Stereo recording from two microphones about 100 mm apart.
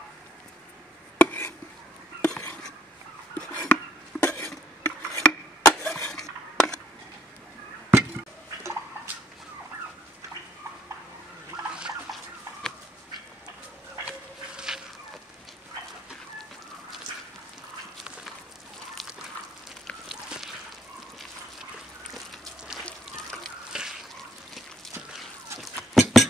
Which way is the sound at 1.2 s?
20° left (ahead or behind).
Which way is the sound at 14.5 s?
5° right (ahead or behind).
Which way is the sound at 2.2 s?
10° left (ahead or behind).